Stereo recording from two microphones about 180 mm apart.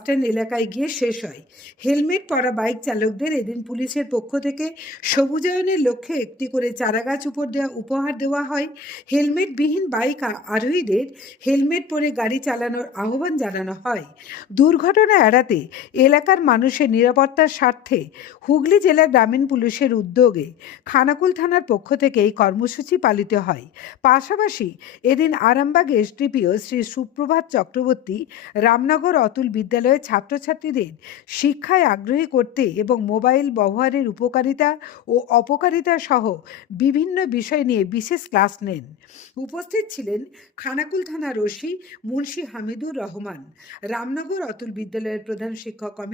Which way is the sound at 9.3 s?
50° left (ahead or behind).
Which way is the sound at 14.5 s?
50° left (ahead or behind).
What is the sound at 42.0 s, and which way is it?
Speech, 35° left (ahead or behind).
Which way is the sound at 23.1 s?
55° left (ahead or behind).